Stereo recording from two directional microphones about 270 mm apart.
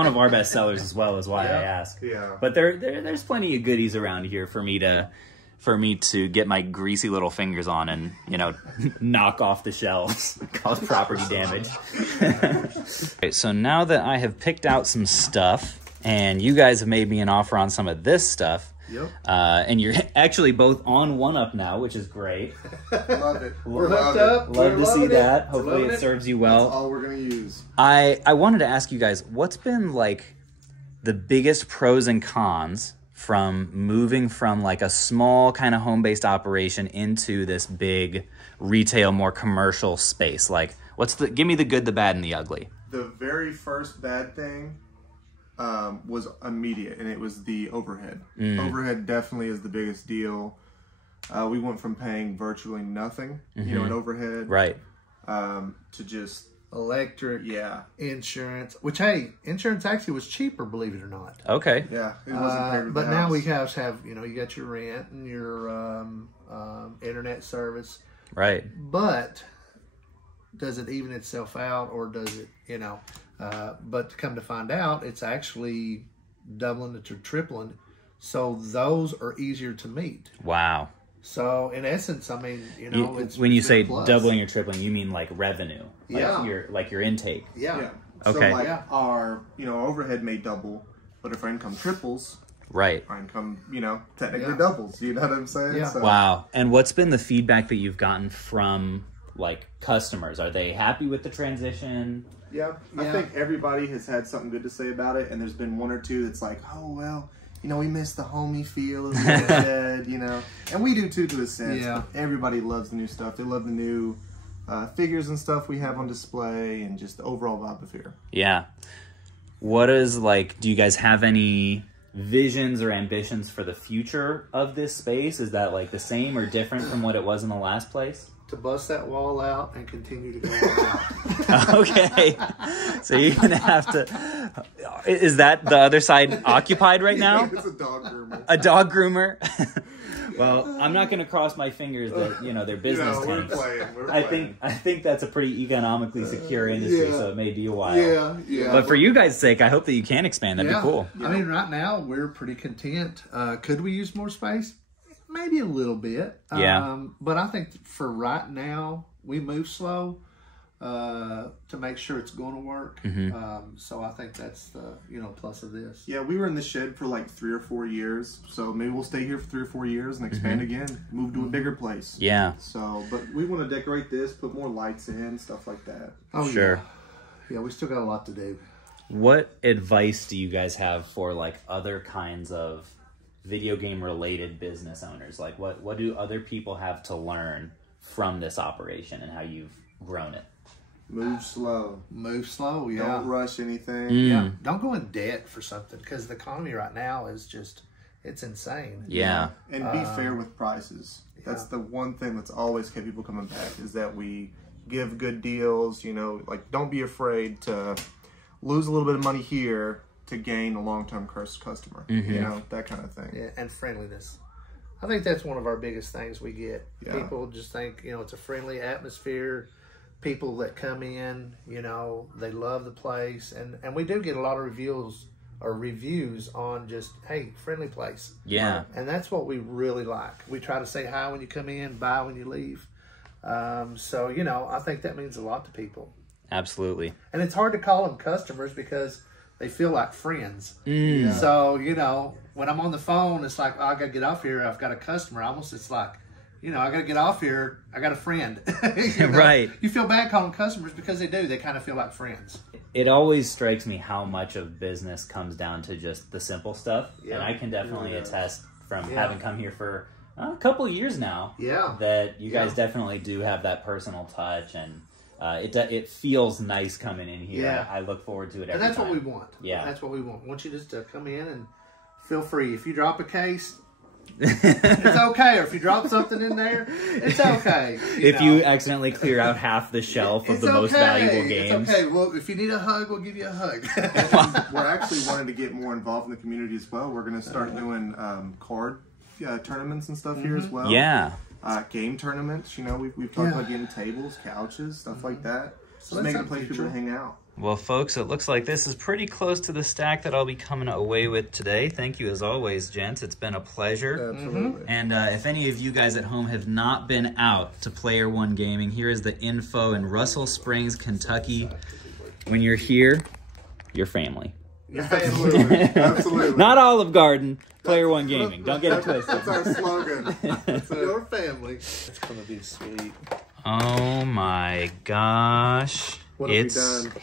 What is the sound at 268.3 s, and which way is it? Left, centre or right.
Speech, centre.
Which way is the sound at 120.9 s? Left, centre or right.
Right.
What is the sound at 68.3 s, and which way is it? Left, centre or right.
Speech, centre.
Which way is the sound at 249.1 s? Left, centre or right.
Right.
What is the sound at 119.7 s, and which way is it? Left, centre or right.
Speech, centre.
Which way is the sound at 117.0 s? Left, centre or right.
Centre.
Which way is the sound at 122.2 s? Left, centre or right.
Centre.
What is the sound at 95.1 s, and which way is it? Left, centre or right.
Speech, right.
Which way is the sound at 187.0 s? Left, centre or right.
Centre.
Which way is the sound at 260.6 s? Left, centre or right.
Centre.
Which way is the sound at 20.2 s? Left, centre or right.
Right.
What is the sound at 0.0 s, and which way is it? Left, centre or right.
Speech, centre.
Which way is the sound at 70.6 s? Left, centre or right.
Centre.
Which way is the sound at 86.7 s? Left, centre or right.
Centre.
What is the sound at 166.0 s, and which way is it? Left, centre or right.
Speech, centre.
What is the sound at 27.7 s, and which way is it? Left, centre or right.
Speech, centre.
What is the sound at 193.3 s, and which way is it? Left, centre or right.
Speech, centre.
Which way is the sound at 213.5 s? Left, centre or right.
Centre.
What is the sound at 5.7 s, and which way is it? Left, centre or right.
Speech, centre.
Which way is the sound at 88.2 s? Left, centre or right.
Right.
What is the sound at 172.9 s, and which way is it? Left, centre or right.
Speech, right.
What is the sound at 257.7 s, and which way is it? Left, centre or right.
Speech, centre.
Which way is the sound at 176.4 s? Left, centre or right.
Right.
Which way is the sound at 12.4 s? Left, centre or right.
Centre.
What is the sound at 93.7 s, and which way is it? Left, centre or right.
Speech, centre.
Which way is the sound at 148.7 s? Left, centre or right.
Right.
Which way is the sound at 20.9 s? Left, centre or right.
Right.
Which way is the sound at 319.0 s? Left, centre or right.
Centre.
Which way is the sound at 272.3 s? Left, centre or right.
Centre.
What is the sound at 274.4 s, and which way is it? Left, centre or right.
A man's voice, right.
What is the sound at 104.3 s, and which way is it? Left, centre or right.
Speech, centre.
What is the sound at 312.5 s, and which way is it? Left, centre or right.
Speech, right.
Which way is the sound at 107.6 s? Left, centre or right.
Centre.